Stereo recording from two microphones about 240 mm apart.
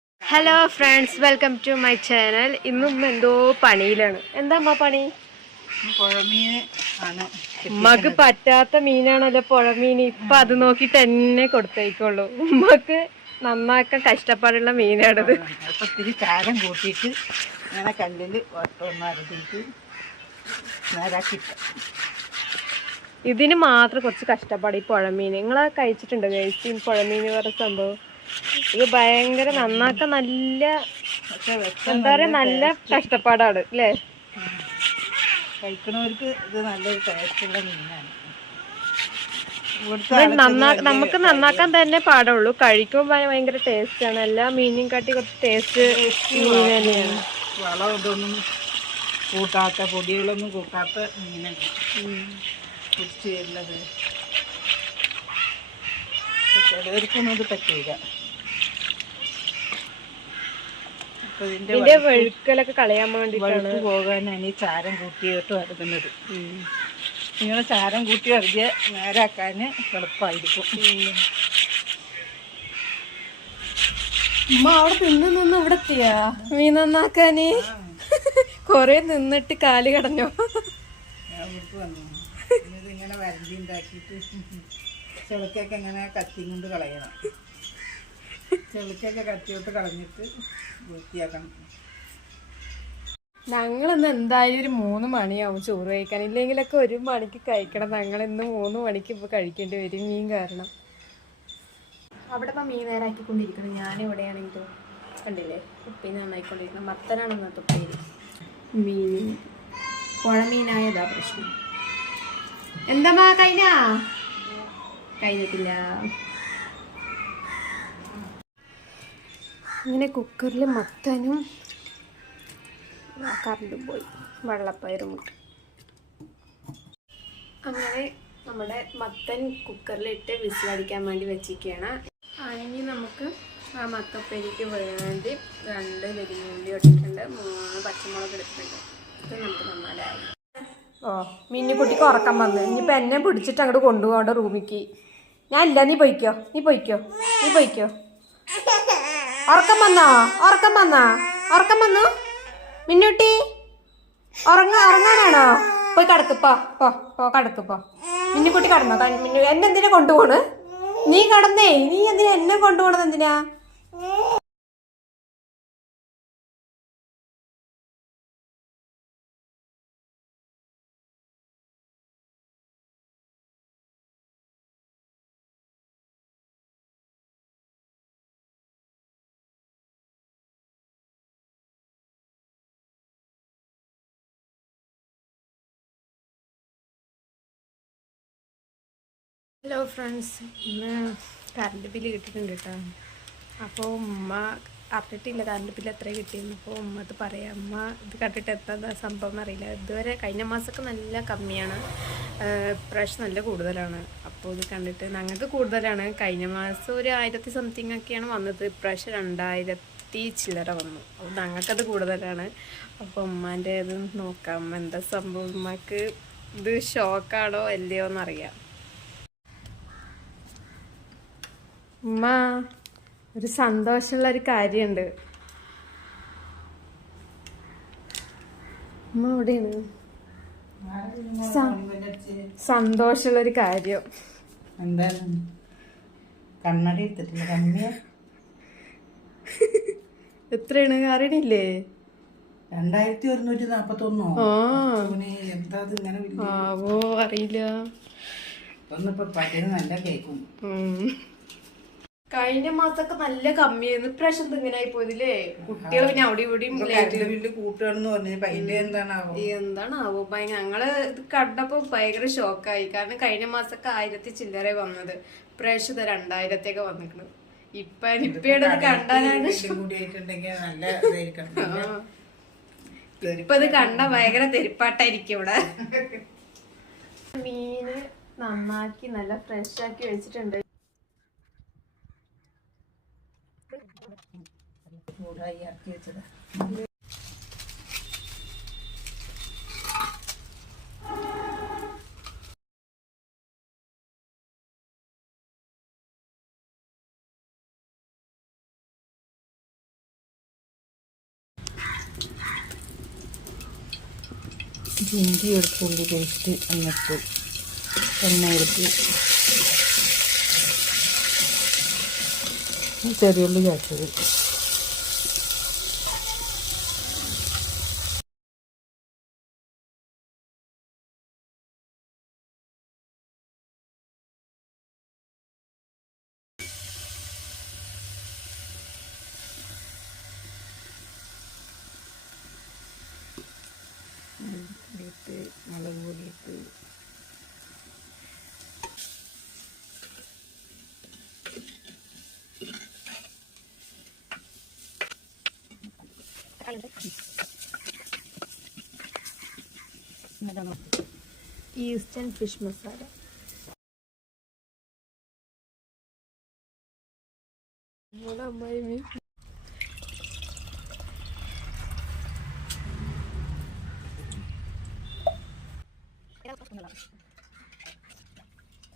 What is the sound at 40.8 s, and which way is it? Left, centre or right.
A woman's voice, centre.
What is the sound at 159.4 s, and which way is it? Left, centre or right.
A woman's voice, centre.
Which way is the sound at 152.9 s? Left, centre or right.
Centre.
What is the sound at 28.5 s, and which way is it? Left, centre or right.
A woman's voice, centre.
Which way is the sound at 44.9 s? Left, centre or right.
Centre.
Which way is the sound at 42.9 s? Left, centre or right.
Centre.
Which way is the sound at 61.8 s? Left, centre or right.
Centre.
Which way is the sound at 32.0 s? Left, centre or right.
Centre.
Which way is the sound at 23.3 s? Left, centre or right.
Centre.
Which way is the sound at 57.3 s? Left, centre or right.
Centre.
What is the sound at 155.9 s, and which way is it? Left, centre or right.
A woman's voice, left.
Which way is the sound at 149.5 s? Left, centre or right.
Centre.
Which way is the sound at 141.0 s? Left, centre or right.
Centre.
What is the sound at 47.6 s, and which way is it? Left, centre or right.
Speech, centre.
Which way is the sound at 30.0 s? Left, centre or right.
Centre.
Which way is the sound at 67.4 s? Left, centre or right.
Centre.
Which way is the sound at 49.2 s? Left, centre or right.
Centre.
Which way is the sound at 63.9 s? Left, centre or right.
Centre.